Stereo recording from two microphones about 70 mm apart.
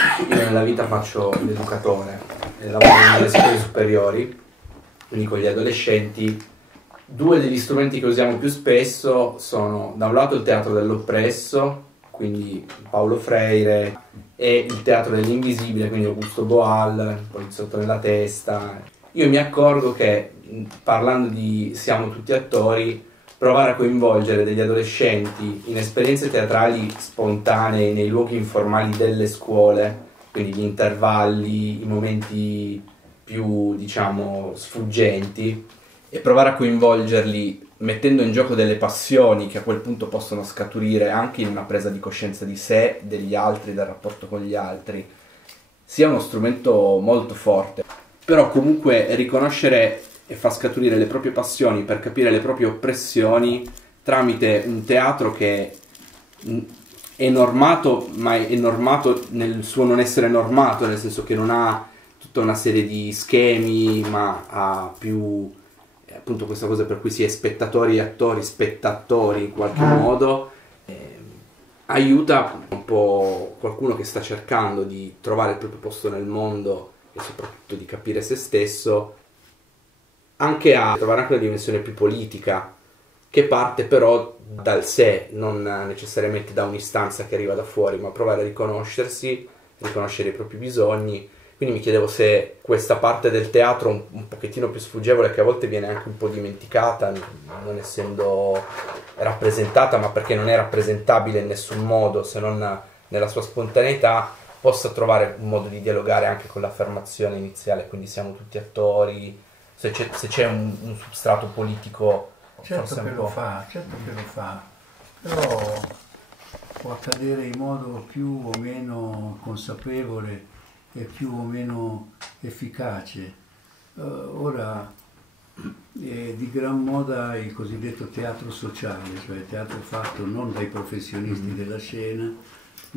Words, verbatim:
Io nella vita faccio l'educatore, lavoro nelle scuole superiori, quindi con gli adolescenti. Due degli strumenti che usiamo più spesso sono da un lato il teatro dell'oppresso, quindi Paulo Freire, e il teatro dell'invisibile, quindi Augusto Boal, il poliziotto nella testa. Io mi accorgo che, parlando di siamo tutti attori, provare a coinvolgere degli adolescenti in esperienze teatrali spontanee nei luoghi informali delle scuole, quindi gli intervalli, i momenti più, diciamo, sfuggenti, e provare a coinvolgerli mettendo in gioco delle passioni che a quel punto possono scaturire anche in una presa di coscienza di sé, degli altri, del rapporto con gli altri, sia uno strumento molto forte. Però comunque riconoscere e far scaturire le proprie passioni per capire le proprie oppressioni tramite un teatro che è normato, ma è normato nel suo non essere normato, nel senso che non ha tutta una serie di schemi, ma ha più appunto questa cosa per cui si è spettatori e attori, spettatori in qualche modo, eh, aiuta un po' qualcuno che sta cercando di trovare il proprio posto nel mondo e soprattutto di capire se stesso, anche a trovare anche una dimensione più politica, che parte però dal sé, non necessariamente da un'istanza che arriva da fuori, ma provare a riconoscersi, riconoscere i propri bisogni. Quindi mi chiedevo se questa parte del teatro un, un pochettino più sfuggevole, che a volte viene anche un po' dimenticata, non essendo rappresentata, ma perché non è rappresentabile in nessun modo se non nella sua spontaneità, possa trovare un modo di dialogare anche con l'affermazione iniziale, quindi siamo tutti attori, se c'è, se c'è un, un substrato politico. Certo forse che un po'. lo fa, certo che lo fa, però può accadere in modo più o meno consapevole e più o meno efficace. Uh, ora è di gran moda il cosiddetto teatro sociale, cioè teatro fatto non dai professionisti della scena,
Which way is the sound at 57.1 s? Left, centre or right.
Left.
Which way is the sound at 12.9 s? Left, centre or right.
Left.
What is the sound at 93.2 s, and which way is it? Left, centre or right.
Speech, left.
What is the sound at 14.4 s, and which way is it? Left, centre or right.
Speech, left.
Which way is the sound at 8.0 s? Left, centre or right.
Left.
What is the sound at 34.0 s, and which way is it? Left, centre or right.
Speech, left.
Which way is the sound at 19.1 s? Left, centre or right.
Left.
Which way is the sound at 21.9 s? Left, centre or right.
Left.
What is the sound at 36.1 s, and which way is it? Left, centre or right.
Speech, left.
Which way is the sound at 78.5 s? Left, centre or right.
Left.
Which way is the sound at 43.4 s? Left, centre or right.
Left.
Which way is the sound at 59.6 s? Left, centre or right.
Left.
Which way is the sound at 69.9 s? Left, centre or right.
Left.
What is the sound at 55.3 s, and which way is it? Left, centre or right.
Speech, left.